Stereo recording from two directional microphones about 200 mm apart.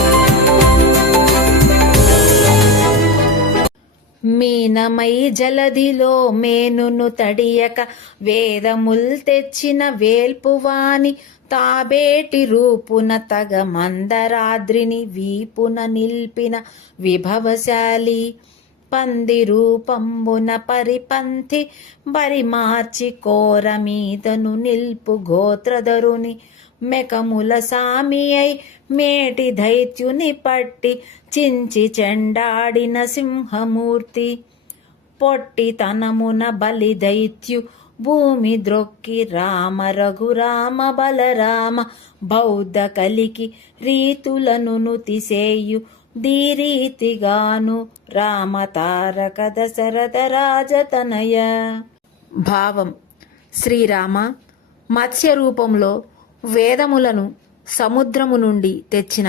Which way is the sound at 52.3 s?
50° left (ahead or behind).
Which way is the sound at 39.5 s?
30° left (ahead or behind).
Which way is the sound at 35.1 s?
30° left (ahead or behind).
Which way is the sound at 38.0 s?
30° left (ahead or behind).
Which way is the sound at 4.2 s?
35° left (ahead or behind).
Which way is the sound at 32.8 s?
30° left (ahead or behind).